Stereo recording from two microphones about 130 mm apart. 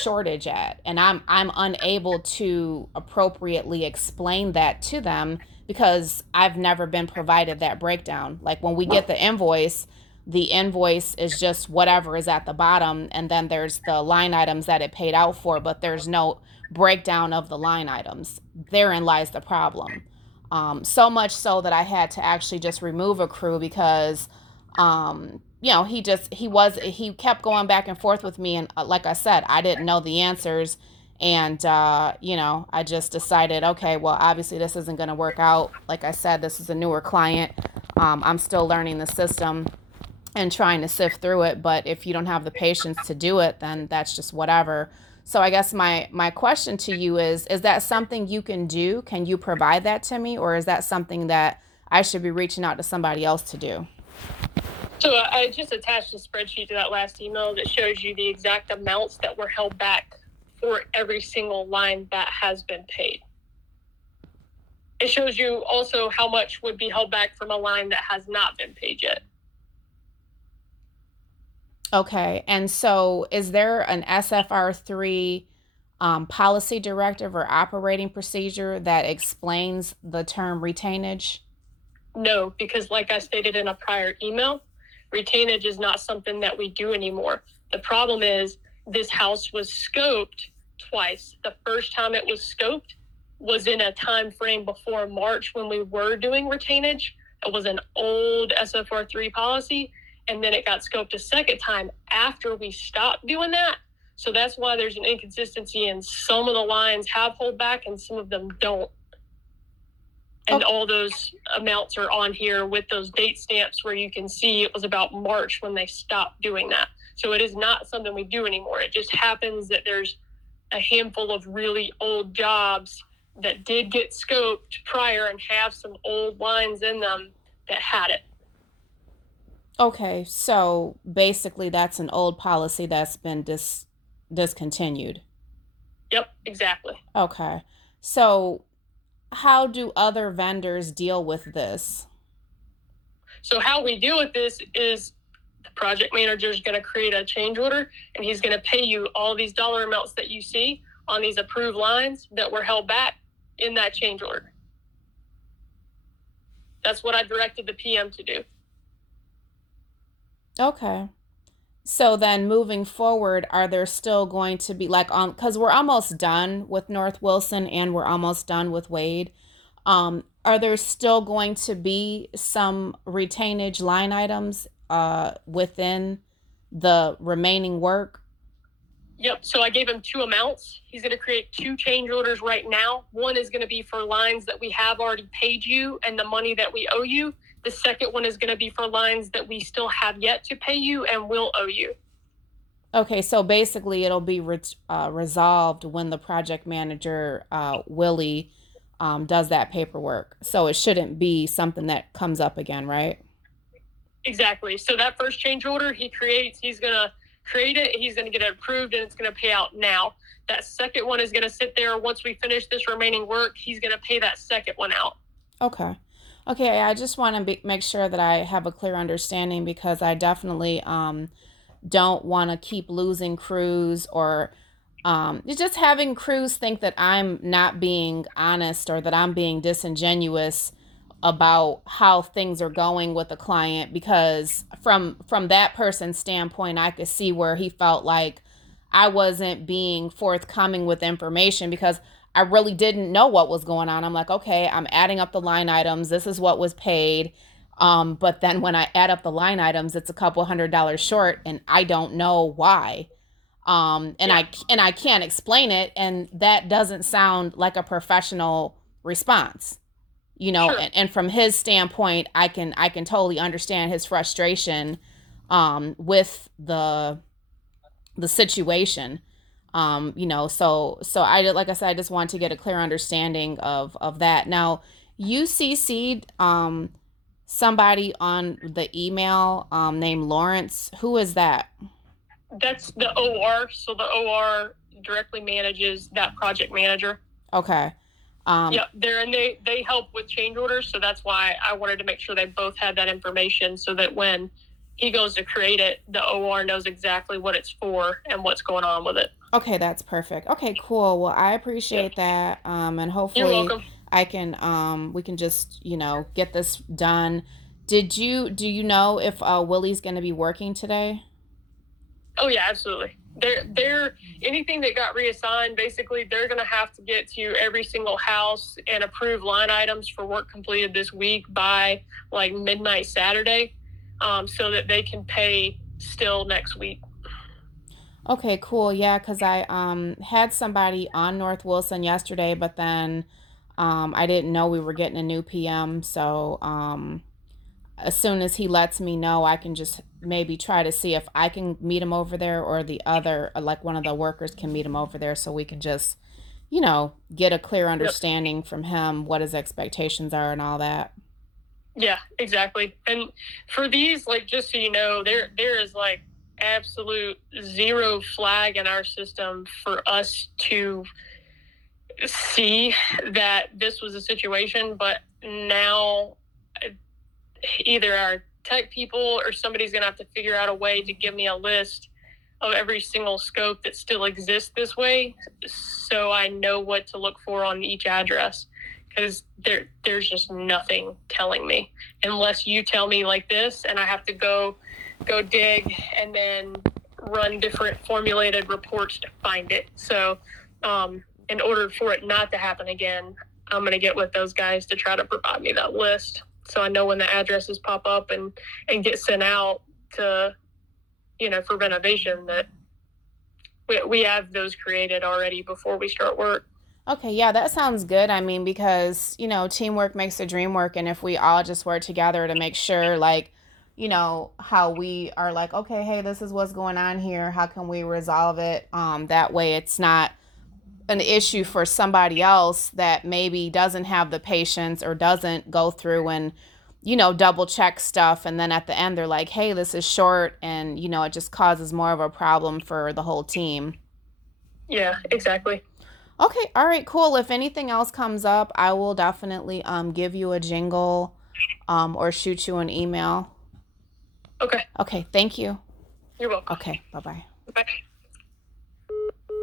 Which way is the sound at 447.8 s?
5° left (ahead or behind).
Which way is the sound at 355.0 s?
10° left (ahead or behind).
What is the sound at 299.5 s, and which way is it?
Speech, 45° left (ahead or behind).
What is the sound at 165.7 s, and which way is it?
A woman's voice, 45° left (ahead or behind).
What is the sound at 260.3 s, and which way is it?
Speech, 40° left (ahead or behind).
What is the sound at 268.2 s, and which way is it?
Speech, 40° left (ahead or behind).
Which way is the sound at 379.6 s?
10° left (ahead or behind).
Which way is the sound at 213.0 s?
10° left (ahead or behind).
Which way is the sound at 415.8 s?
35° left (ahead or behind).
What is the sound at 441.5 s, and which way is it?
Speech, 10° left (ahead or behind).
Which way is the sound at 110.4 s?
5° left (ahead or behind).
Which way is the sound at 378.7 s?
15° left (ahead or behind).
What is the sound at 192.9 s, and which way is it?
Speech, 40° left (ahead or behind).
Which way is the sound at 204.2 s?
10° left (ahead or behind).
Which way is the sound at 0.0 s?
50° left (ahead or behind).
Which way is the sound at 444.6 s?
10° left (ahead or behind).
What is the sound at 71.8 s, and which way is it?
A woman's voice, 35° left (ahead or behind).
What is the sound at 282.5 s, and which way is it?
A woman's voice, 10° left (ahead or behind).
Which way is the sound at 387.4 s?
10° left (ahead or behind).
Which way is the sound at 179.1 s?
10° left (ahead or behind).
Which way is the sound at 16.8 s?
45° left (ahead or behind).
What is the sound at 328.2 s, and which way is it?
Speech, 45° left (ahead or behind).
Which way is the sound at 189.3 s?
10° left (ahead or behind).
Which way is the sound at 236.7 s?
45° left (ahead or behind).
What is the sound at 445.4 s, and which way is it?
A woman's voice, 35° left (ahead or behind).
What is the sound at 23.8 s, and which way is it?
A woman's voice, 40° left (ahead or behind).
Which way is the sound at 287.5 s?
45° left (ahead or behind).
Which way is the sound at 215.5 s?
45° left (ahead or behind).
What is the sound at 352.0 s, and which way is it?
Speech, 10° left (ahead or behind).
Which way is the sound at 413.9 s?
75° left (ahead or behind).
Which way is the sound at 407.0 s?
35° left (ahead or behind).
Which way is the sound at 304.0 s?
50° left (ahead or behind).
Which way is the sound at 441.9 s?
25° left (ahead or behind).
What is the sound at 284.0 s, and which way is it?
Speech, 5° left (ahead or behind).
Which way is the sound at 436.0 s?
30° left (ahead or behind).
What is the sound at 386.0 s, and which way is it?
Speech, 45° left (ahead or behind).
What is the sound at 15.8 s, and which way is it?
Speech, 5° left (ahead or behind).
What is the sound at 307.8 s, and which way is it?
Speech, 40° left (ahead or behind).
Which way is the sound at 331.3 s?
45° left (ahead or behind).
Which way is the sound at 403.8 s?
10° left (ahead or behind).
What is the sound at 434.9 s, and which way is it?
Speech, 10° left (ahead or behind).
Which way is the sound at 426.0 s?
30° left (ahead or behind).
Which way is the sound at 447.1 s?
30° left (ahead or behind).